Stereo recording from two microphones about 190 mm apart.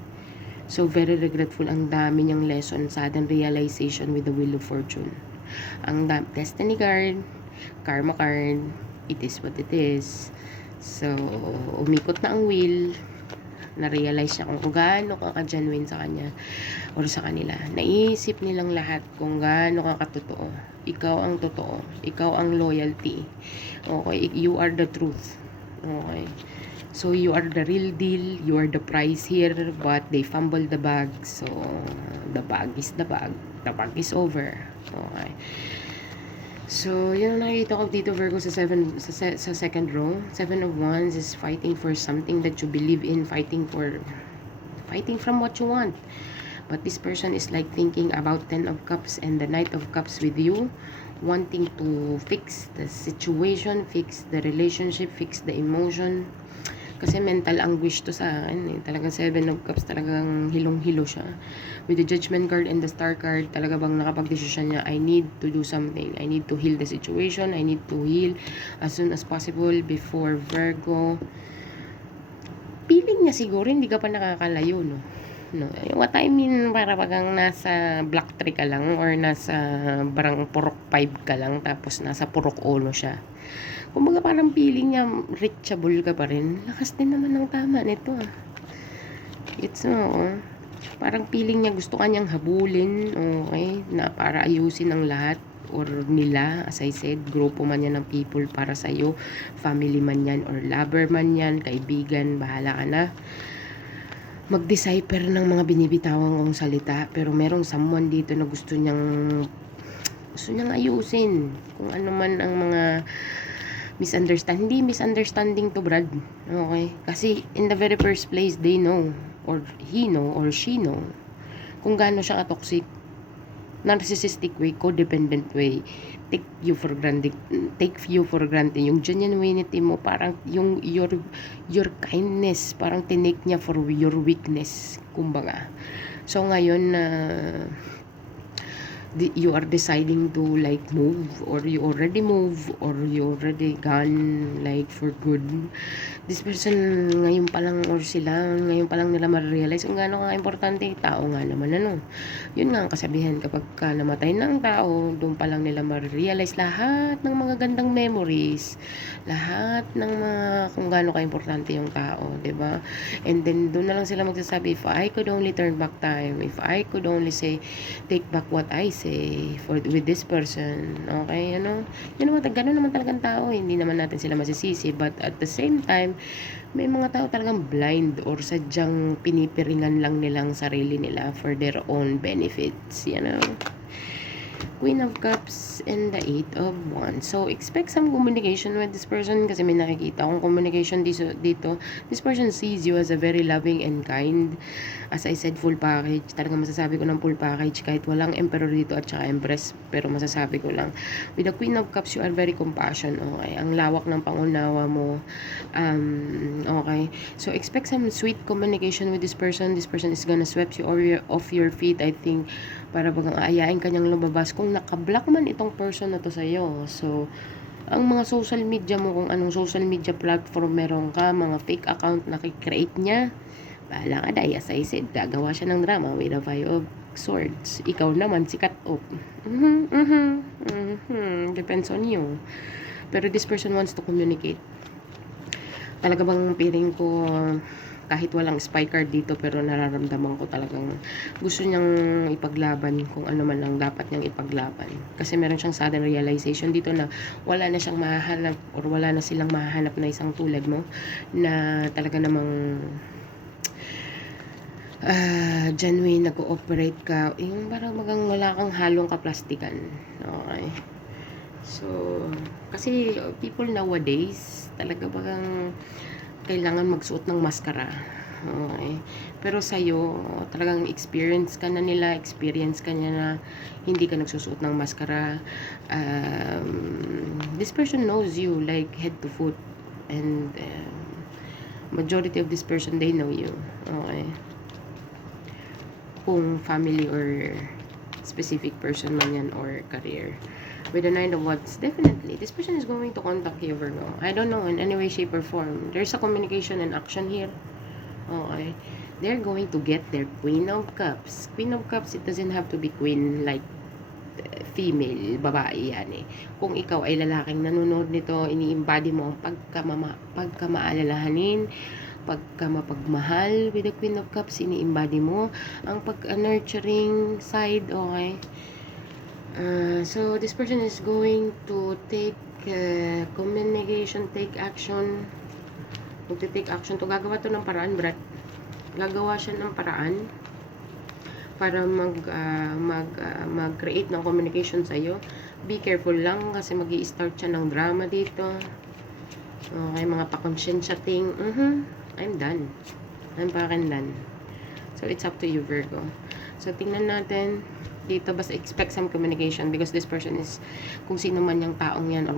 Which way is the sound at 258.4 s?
50° left (ahead or behind).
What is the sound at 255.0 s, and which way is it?
Speech, 55° left (ahead or behind).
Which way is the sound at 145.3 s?
60° left (ahead or behind).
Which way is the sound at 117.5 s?
55° left (ahead or behind).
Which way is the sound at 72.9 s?
60° left (ahead or behind).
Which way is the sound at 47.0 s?
60° left (ahead or behind).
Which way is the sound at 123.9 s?
50° left (ahead or behind).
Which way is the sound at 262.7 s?
60° left (ahead or behind).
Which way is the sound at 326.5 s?
60° left (ahead or behind).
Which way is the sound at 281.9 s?
50° left (ahead or behind).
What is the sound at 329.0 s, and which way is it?
A woman's voice, 65° left (ahead or behind).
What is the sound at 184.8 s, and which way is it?
Speech, 55° left (ahead or behind).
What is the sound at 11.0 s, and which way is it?
Speech, 55° left (ahead or behind).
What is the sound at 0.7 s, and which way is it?
Speech, 55° left (ahead or behind).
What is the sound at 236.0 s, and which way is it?
Speech, 60° left (ahead or behind).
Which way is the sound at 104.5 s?
60° left (ahead or behind).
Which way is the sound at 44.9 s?
60° left (ahead or behind).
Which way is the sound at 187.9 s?
60° left (ahead or behind).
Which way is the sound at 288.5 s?
60° left (ahead or behind).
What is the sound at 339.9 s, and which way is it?
A woman's voice, 60° left (ahead or behind).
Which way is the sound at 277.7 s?
55° left (ahead or behind).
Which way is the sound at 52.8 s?
60° left (ahead or behind).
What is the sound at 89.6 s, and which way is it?
Speech, 55° left (ahead or behind).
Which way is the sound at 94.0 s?
60° left (ahead or behind).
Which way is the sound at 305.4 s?
50° left (ahead or behind).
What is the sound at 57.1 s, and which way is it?
A woman's voice, 60° left (ahead or behind).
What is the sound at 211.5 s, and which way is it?
Speech, 60° left (ahead or behind).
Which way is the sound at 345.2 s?
55° left (ahead or behind).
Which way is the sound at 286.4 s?
60° left (ahead or behind).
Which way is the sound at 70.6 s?
60° left (ahead or behind).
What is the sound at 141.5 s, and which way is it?
Speech, 60° left (ahead or behind).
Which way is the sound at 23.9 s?
55° left (ahead or behind).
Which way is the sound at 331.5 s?
65° left (ahead or behind).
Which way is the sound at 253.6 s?
55° left (ahead or behind).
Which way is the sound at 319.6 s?
65° left (ahead or behind).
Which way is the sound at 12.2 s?
55° left (ahead or behind).